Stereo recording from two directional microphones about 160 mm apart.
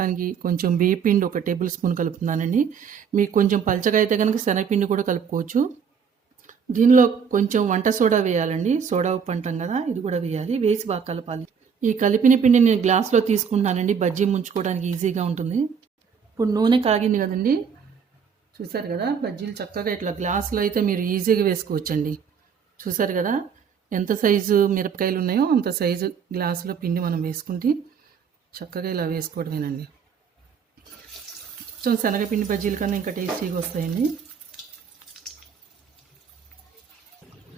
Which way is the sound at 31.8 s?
60° right (ahead or behind).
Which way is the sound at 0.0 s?
60° right (ahead or behind).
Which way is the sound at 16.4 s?
25° right (ahead or behind).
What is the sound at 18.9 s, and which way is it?
Speech, 90° right.